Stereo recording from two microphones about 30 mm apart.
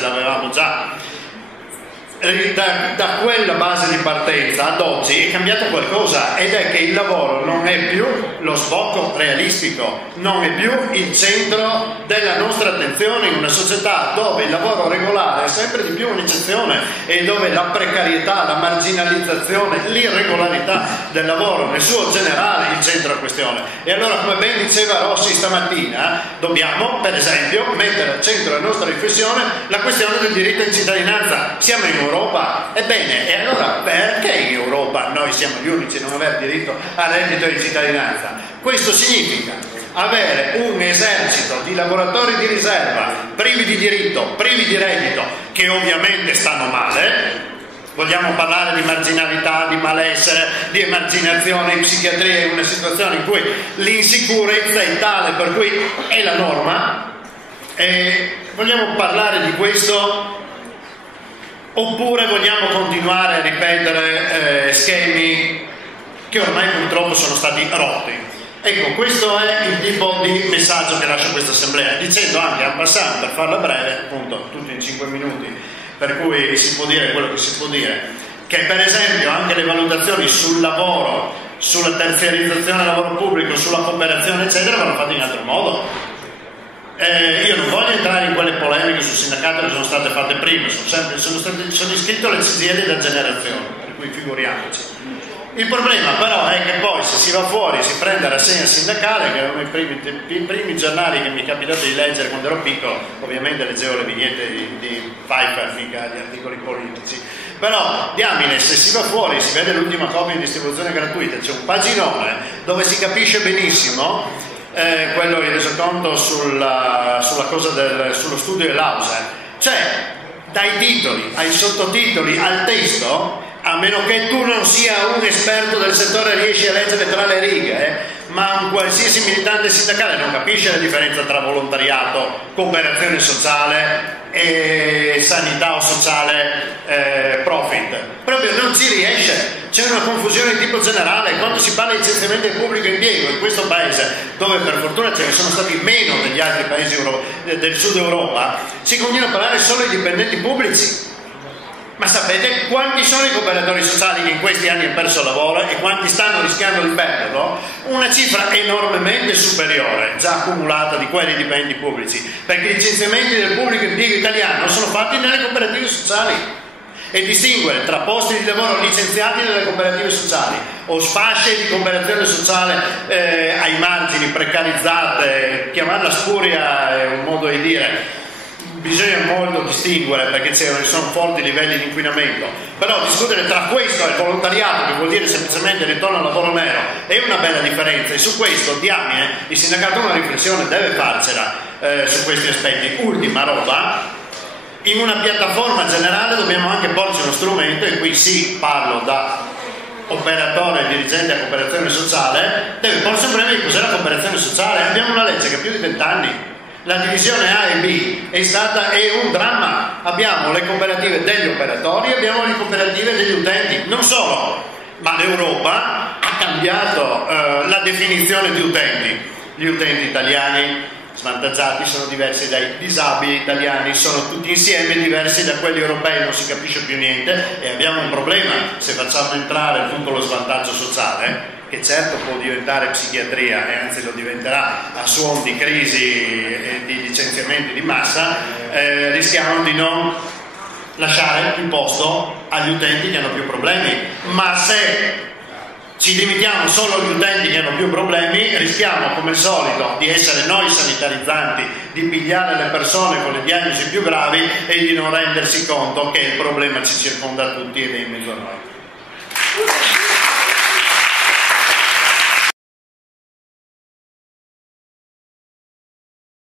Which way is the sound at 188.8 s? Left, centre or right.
Right.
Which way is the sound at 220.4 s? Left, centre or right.
Right.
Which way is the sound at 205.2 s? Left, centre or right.
Right.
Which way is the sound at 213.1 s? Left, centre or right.
Right.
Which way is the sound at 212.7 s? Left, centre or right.
Right.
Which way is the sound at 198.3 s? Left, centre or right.
Right.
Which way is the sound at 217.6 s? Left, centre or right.
Right.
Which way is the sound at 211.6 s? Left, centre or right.
Right.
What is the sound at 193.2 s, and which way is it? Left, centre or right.
A man's voice, right.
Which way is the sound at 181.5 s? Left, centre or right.
Right.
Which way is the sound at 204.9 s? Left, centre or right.
Right.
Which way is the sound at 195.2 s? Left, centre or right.
Right.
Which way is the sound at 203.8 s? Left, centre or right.
Centre.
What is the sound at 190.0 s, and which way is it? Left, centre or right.
A man's voice, right.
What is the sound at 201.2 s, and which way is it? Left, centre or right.
A man's voice, centre.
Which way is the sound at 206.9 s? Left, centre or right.
Right.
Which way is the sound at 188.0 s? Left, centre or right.
Right.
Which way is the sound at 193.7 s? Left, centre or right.
Centre.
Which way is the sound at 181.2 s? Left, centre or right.
Right.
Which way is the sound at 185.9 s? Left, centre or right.
Centre.